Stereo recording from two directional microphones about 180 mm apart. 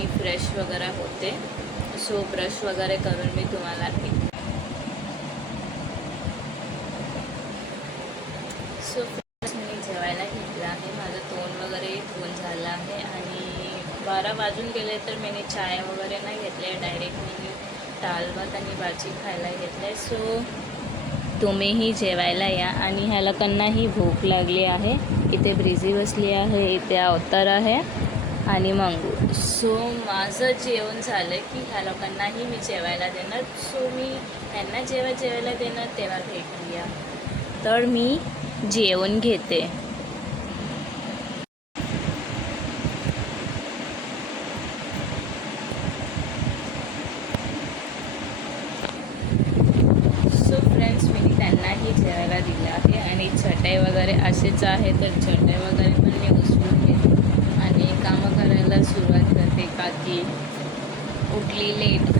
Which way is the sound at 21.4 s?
Centre (ahead or behind).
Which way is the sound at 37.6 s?
10° left (ahead or behind).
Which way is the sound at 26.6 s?
15° left (ahead or behind).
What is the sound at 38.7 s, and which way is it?
Speech, centre (ahead or behind).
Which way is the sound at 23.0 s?
30° left (ahead or behind).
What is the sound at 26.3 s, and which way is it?
Speech, 25° left (ahead or behind).